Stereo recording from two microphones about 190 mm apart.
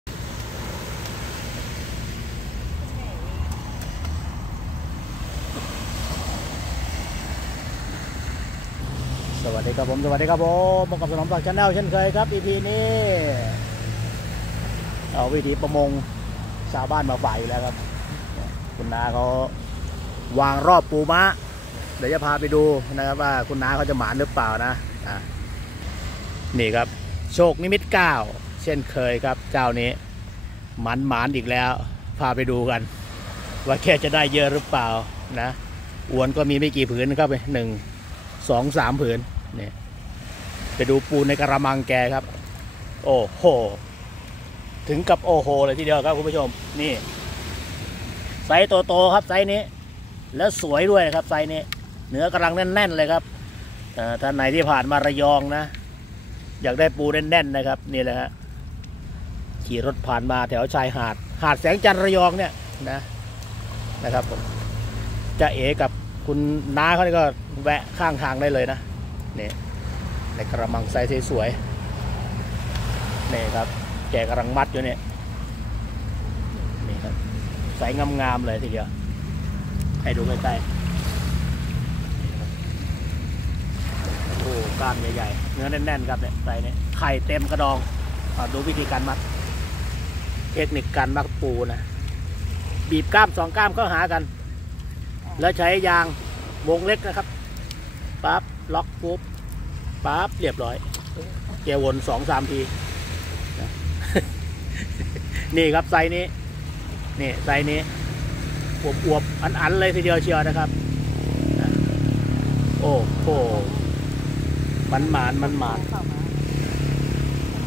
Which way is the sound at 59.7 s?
5° left (ahead or behind).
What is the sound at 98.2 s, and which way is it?
Speech, 15° right (ahead or behind).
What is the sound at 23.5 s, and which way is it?
Speech, 15° left (ahead or behind).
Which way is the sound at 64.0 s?
Centre (ahead or behind).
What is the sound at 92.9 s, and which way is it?
Speech, 10° right (ahead or behind).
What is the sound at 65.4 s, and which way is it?
Speech, 5° left (ahead or behind).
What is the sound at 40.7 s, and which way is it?
Speech, 5° left (ahead or behind).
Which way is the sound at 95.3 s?
10° right (ahead or behind).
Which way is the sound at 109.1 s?
5° right (ahead or behind).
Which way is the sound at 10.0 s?
20° left (ahead or behind).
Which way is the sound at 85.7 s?
10° left (ahead or behind).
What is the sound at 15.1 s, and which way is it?
Speech, 20° left (ahead or behind).